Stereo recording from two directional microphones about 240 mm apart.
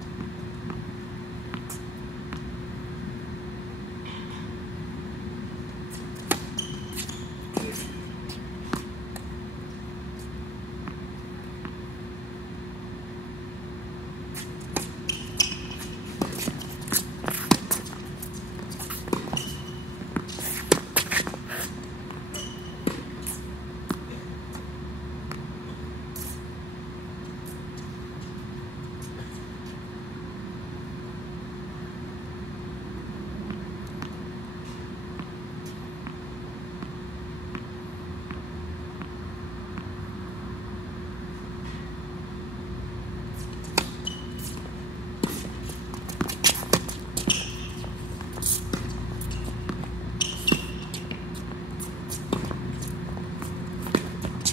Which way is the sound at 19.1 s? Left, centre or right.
Centre.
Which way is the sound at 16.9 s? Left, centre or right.
Centre.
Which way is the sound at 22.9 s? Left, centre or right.
Left.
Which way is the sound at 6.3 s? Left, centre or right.
Centre.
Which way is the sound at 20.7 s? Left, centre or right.
Centre.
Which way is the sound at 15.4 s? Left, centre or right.
Centre.